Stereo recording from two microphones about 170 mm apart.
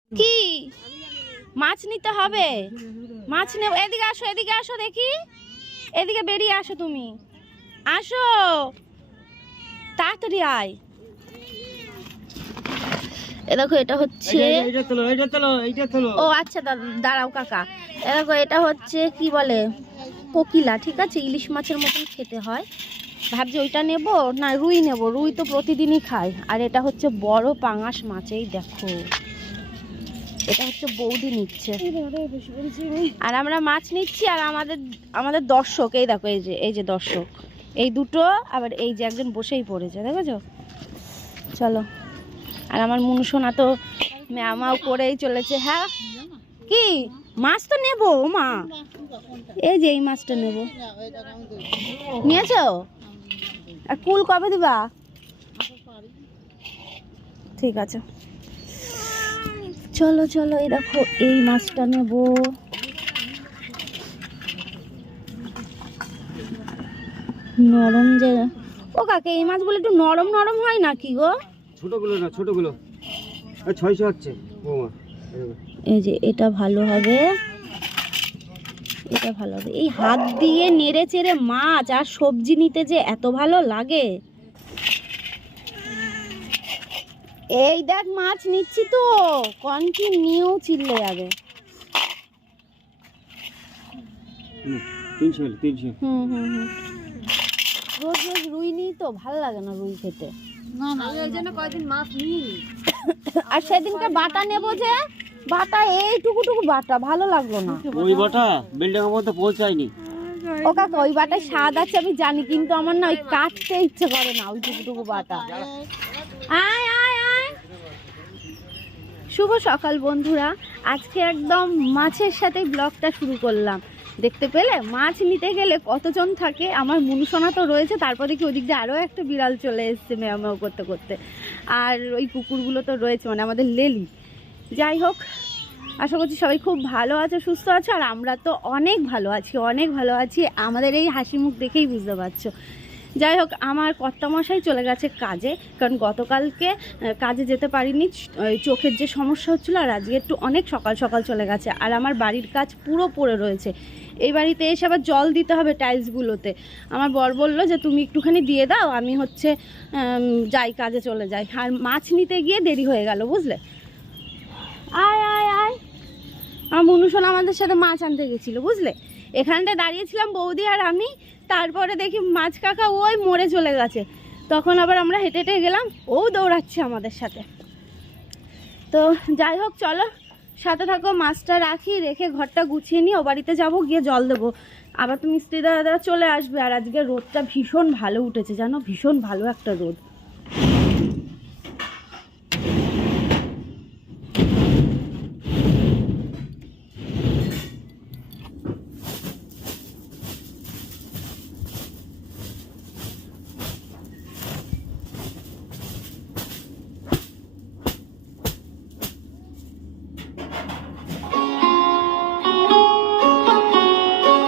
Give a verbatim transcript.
কি মাছ নিতে হবে, মাছ নেব। এদিকে আসো, এদিকে আসো, দেখি এদিকে বেরিয়ে আসো, তুমি আসো তাড়াতাড়ি আয়। এ দেখো এটা হচ্ছে, ও আচ্ছা দাঁড়াও কাকা, এ দেখো এটা হচ্ছে কি বলে কোকিলা, ঠিক আছে, ইলিশ মাছের মতন খেতে হয়। ভাবছি ওইটা নেব না রুই নেব, রুই তো প্রতিদিনই খাই। আর এটা হচ্ছে বড় পাঙাশ মাছ, এই দেখো এটা হচ্ছে বৌদি নিচ্ছে। আর আমরা মাছ নিচ্ছি, আর আমাদের আমাদের দর্শক এই দেখো, এই যে এই যে দর্শক এই দুটো, আবার এই যে একজন বসেই পড়েছে, দেখেছো। চলো, আর আমার মুনুসোনা তো ম্যামাও করেই চলেছে। হ্যাঁ কি মাছ তো নেবো মা, এই যে এই মাছটা নেব। নিয়েছো? আর কুল কবে দিবা? ঠিক আছে চলো চলো। এই দেখো এই মাছটা নেব। নরম যে, ও কাকে এই মাছগুলো একটু নরম নরম হয় নাকি গো? ছোটগুলো না, ছোটগুলো ছয়শো হচ্ছে। এই যে এটা ভালো হবে, এটা ভালো হবে। এই হাত দিয়ে নেড়ে চেড়ে মাছ আর সবজি নিতে যে এত ভালো লাগে। এই দেখ মাছ নিচ্ছি তো, কন্টিনিউ চিল্লে যাবে। হুম হুম হুম রোজ রোজ রুই নিই তো ভালো লাগে না রুই খেতে। আর সেদিনকে বাটা নেবো, যে বাটা এইটুকু টুকু বাটা ভালো লাগলো না। ওই বাটা বিল্ডিং এর মধ্যে পৌঁছায়নি। ও কাকা ওই বাটায় স্বাদ আছে আমি জানি, কিন্তু আমার না ওই কাটতে ইচ্ছে করে না ওইটুকু টুকু বাটা। আয় আয় আয়। শুভ সকাল বন্ধুরা, আজকে একদম মাছের সাথে ব্লগটা শুরু করলাম। দেখতে পেলে মাছ নিতে গেলে কতজন থাকে। আমার মুনুসোনা তো রয়েছে, তারপর দেখি ওদিক দিয়ে আরও একটা বিড়াল চলে এসছে ম্যাও ম্যাও করতে করতে, আর ওই কুকুরগুলো তো রয়েছে, মানে আমাদের লেলি। যাই হোক, আশা করছি সবাই খুব ভালো আছে, সুস্থ আছে, আর আমরা তো অনেক ভালো আছি, অনেক ভালো আছি। আমাদের এই হাসি মুখ দেখেই বুঝতে পারছো। যাই হোক, আমার কর্তামশাই চলে গেছে কাজে, কারণ গতকালকে কাজে যেতে পারিনি, চোখের যে সমস্যা হচ্ছিলো, আর আজকে একটু অনেক সকাল সকাল চলে গেছে। আর আমার বাড়ির কাজ পুরো পড়ে রয়েছে, এই বাড়িতে এসে আবার জল দিতে হবে টাইলসগুলোতে। আমার বর বললো যে তুমি একটুখানি দিয়ে দাও, আমি হচ্ছে যাই কাজে চলে যাই। আর মাছ নিতে গিয়ে দেরি হয়ে গেল, বুঝলে। আয় আয় আয়। আমার মুনুসোনা আমাদের সাথে মাছ আনতে গেছিলো, বুঝলে। এখানটায় দাঁড়িয়েছিলাম বৌদি আর আমি, তারপরে দেখি মাছ কাকা ওই মরে চলে গেছে। তখন আবার আমরা হেঁটে হেঁটে গেলাম, ও দৌড়াচ্ছে আমাদের সাথে। তো যাই হোক চলো সাথে থাকো, মাছটা রাখি, রেখে ঘরটা গুছিয়ে নিয়ে ও বাড়িতে যাবো, গিয়ে জল দেবো। আবার তো মিস্ত্রি দাদা চলে আসবে। আর আজকে রোদটা ভীষণ ভালো উঠেছে জানো, ভীষণ ভালো একটা রোদ।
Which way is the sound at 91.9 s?
5° right (ahead or behind).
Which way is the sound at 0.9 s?
5° right (ahead or behind).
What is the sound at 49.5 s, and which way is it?
A child's voice, 50° left (ahead or behind).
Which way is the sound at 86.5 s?
5° left (ahead or behind).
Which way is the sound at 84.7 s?
10° left (ahead or behind).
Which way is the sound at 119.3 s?
15° left (ahead or behind).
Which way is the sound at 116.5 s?
Centre (ahead or behind).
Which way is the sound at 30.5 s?
15° left (ahead or behind).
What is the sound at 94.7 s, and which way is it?
Cat, 35° left (ahead or behind).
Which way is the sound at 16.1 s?
10° left (ahead or behind).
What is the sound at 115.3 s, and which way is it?
Speech, 5° left (ahead or behind).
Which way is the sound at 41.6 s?
15° left (ahead or behind).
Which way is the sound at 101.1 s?
25° right (ahead or behind).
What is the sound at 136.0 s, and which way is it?
Speech, 10° left (ahead or behind).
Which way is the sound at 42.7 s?
Centre (ahead or behind).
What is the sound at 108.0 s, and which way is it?
Speech, 35° right (ahead or behind).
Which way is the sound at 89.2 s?
25° right (ahead or behind).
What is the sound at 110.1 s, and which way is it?
Speech, 10° right (ahead or behind).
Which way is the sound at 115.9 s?
70° right (ahead or behind).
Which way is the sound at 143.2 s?
5° left (ahead or behind).